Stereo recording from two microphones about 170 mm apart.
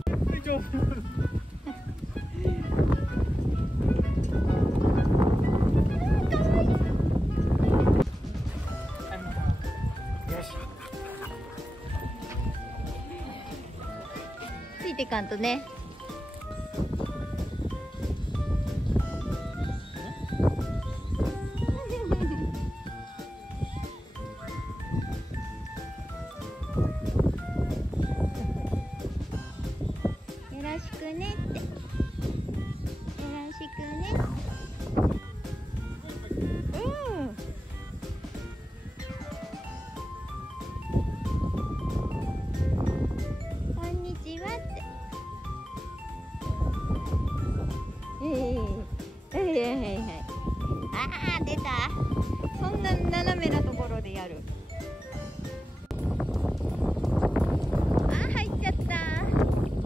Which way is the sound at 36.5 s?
Centre (ahead or behind).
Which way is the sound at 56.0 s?
Centre (ahead or behind).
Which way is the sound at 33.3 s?
5° right (ahead or behind).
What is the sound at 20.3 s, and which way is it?
Music, centre (ahead or behind).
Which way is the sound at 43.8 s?
Centre (ahead or behind).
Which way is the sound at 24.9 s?
20° left (ahead or behind).